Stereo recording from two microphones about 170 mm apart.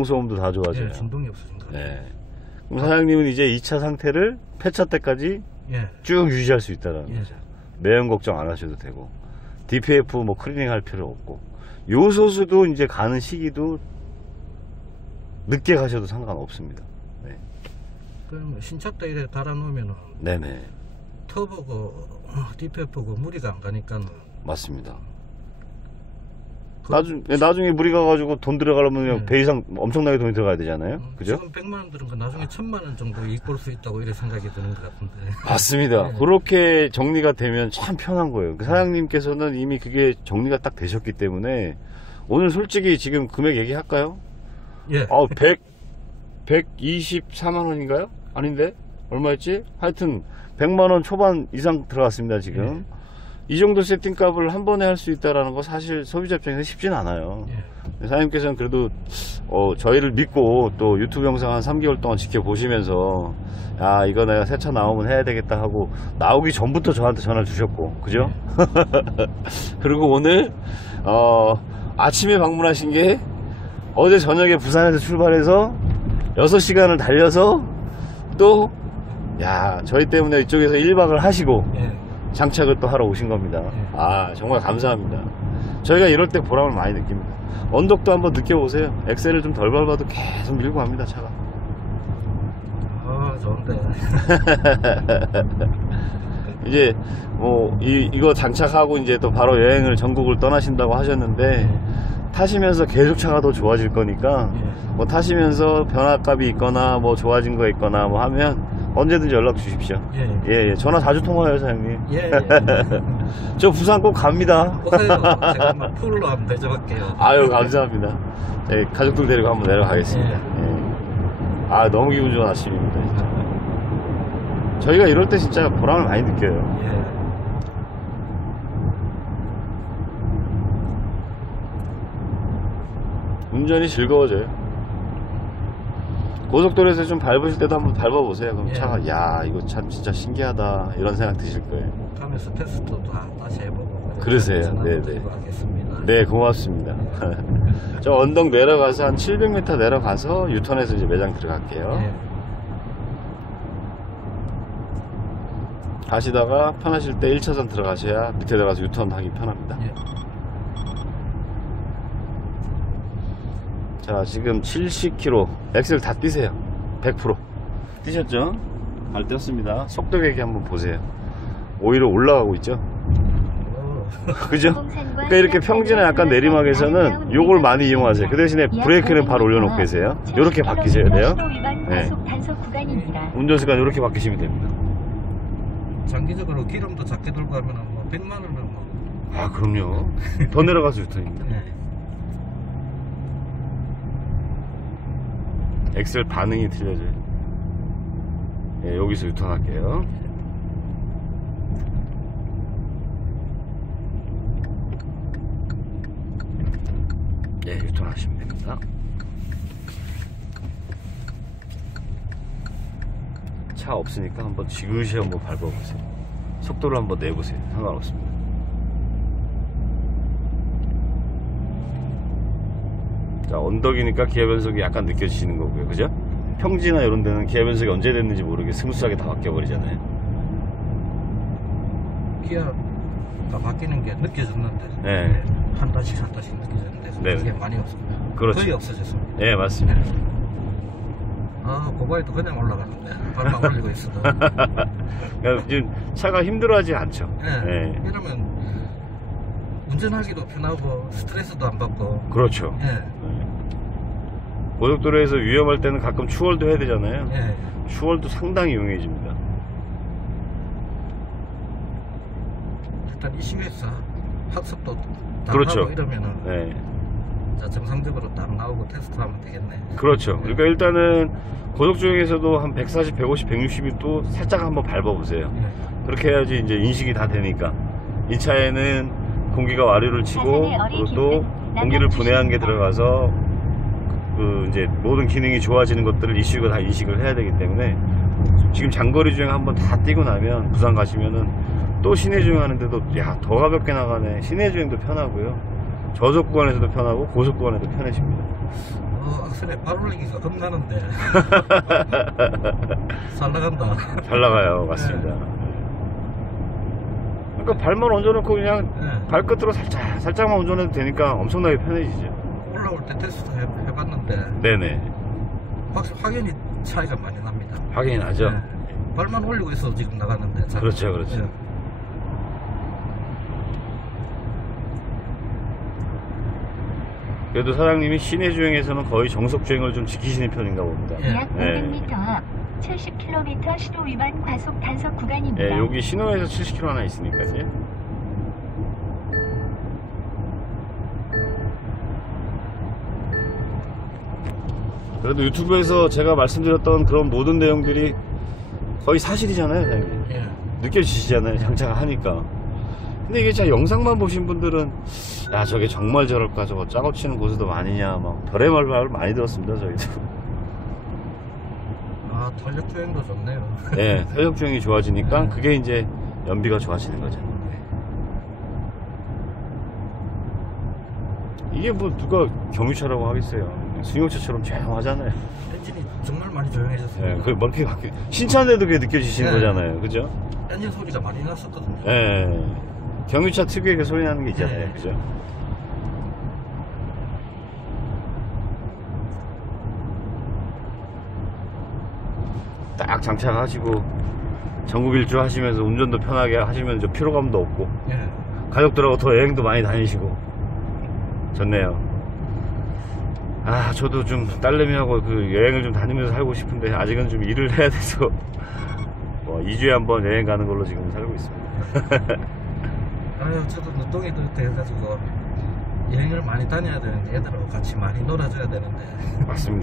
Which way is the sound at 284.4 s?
10° right (ahead or behind).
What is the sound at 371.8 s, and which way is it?
A man's voice, 35° left (ahead or behind).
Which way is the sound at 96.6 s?
30° left (ahead or behind).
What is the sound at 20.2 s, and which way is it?
A man's voice, 25° left (ahead or behind).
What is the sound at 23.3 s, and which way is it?
A man's voice, 75° right (ahead or behind).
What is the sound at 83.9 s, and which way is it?
Speech, 30° left (ahead or behind).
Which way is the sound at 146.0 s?
30° left (ahead or behind).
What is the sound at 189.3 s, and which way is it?
Speech, 15° right (ahead or behind).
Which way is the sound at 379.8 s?
35° left (ahead or behind).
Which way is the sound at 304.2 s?
Centre (ahead or behind).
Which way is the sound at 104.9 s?
20° left (ahead or behind).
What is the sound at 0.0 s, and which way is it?
Speech, 15° left (ahead or behind).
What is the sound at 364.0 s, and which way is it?
A man's voice, 30° left (ahead or behind).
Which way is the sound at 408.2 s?
5° right (ahead or behind).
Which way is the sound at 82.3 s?
30° left (ahead or behind).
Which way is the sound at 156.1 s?
30° left (ahead or behind).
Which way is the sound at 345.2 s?
35° left (ahead or behind).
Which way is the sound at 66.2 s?
25° left (ahead or behind).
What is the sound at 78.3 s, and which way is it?
Speech, 30° left (ahead or behind).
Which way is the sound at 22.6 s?
75° right (ahead or behind).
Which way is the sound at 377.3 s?
35° left (ahead or behind).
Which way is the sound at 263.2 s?
75° right (ahead or behind).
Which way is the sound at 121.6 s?
30° left (ahead or behind).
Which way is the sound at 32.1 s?
80° right.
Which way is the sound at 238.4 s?
Centre (ahead or behind).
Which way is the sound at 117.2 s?
30° left (ahead or behind).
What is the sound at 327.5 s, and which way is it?
Speech, centre (ahead or behind).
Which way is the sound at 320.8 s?
5° right (ahead or behind).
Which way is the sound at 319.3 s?
80° right.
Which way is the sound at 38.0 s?
10° left (ahead or behind).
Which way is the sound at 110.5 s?
20° left (ahead or behind).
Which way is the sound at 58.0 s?
25° left (ahead or behind).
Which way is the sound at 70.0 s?
35° left (ahead or behind).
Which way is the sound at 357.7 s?
15° left (ahead or behind).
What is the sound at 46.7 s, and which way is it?
Speech, 35° left (ahead or behind).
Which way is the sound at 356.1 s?
35° left (ahead or behind).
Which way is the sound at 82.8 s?
10° left (ahead or behind).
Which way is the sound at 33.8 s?
80° right.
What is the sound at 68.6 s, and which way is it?
Speech, 25° left (ahead or behind).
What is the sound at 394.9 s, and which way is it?
Speech, centre (ahead or behind).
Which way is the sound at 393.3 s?
10° left (ahead or behind).